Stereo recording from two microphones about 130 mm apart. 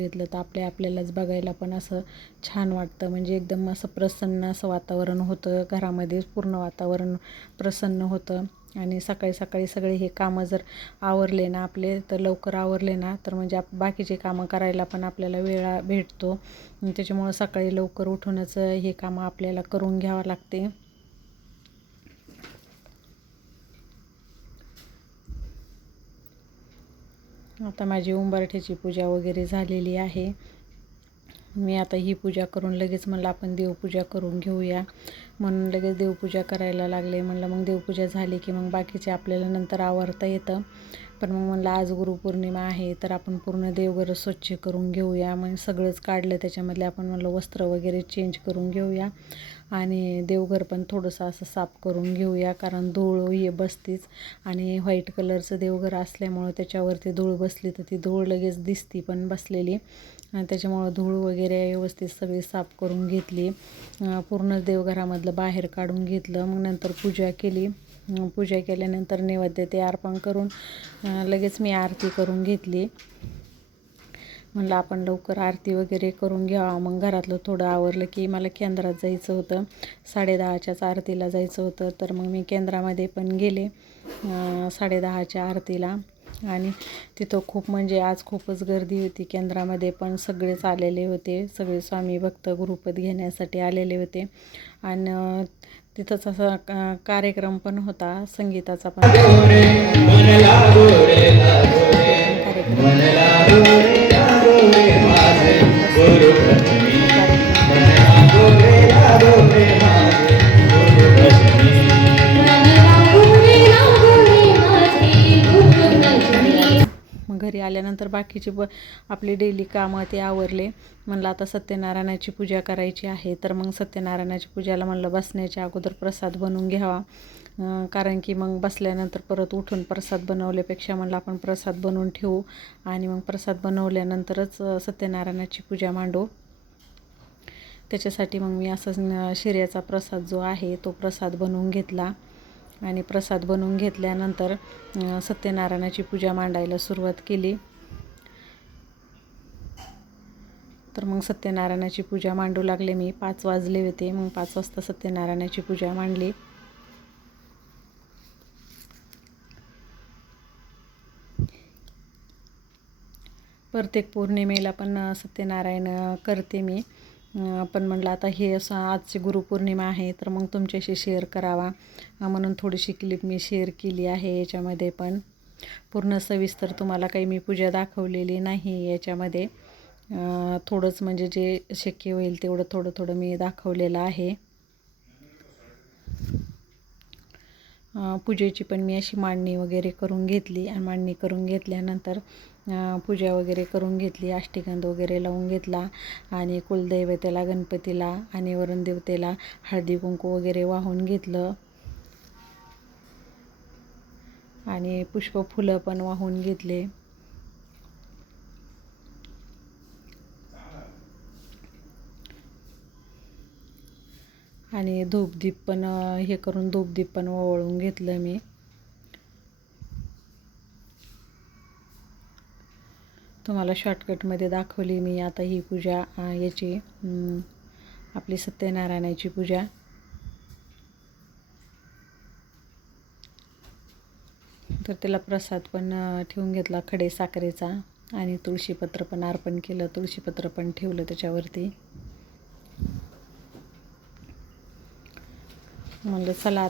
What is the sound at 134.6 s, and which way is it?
Speech, 35° right (ahead or behind).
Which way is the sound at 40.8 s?
40° right (ahead or behind).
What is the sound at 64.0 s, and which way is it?
Speech, 35° right (ahead or behind).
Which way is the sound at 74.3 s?
40° right (ahead or behind).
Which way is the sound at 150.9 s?
35° right (ahead or behind).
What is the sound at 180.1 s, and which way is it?
Speech, 40° right (ahead or behind).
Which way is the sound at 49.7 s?
35° right (ahead or behind).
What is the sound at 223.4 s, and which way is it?
Speech, 45° right (ahead or behind).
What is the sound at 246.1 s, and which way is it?
Speech, 50° right (ahead or behind).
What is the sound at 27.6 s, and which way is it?
Speech, 40° right (ahead or behind).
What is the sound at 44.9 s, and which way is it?
Speech, 40° right (ahead or behind).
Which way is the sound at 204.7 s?
60° right (ahead or behind).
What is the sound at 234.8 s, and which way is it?
Speech, 40° right (ahead or behind).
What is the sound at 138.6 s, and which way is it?
Speech, 35° right (ahead or behind).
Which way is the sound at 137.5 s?
35° right (ahead or behind).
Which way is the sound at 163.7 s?
40° right (ahead or behind).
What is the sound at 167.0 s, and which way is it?
Speech, 25° right (ahead or behind).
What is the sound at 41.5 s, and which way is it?
Speech, 40° right (ahead or behind).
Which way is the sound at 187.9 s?
40° right (ahead or behind).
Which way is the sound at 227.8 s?
45° right (ahead or behind).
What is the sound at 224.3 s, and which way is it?
Speech, 45° right (ahead or behind).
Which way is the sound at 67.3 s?
40° right (ahead or behind).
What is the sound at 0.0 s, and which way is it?
Speech, 35° right (ahead or behind).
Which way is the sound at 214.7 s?
50° right (ahead or behind).